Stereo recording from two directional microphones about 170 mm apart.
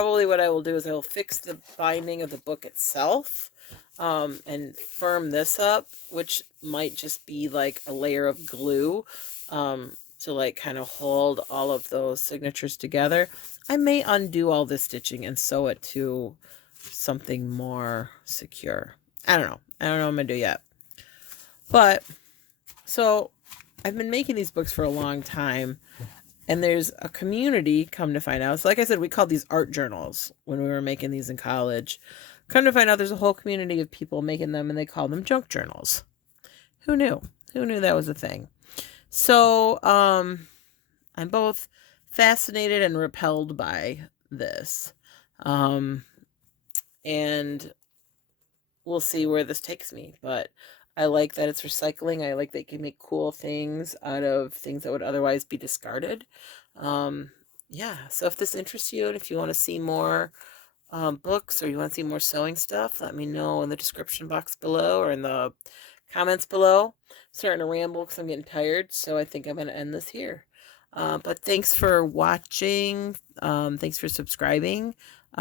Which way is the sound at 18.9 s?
40° left (ahead or behind).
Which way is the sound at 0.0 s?
35° left (ahead or behind).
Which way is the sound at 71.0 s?
50° left (ahead or behind).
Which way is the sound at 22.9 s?
30° left (ahead or behind).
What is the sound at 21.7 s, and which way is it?
Speech, 45° left (ahead or behind).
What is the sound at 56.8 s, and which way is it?
Speech, 45° left (ahead or behind).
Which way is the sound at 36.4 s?
45° left (ahead or behind).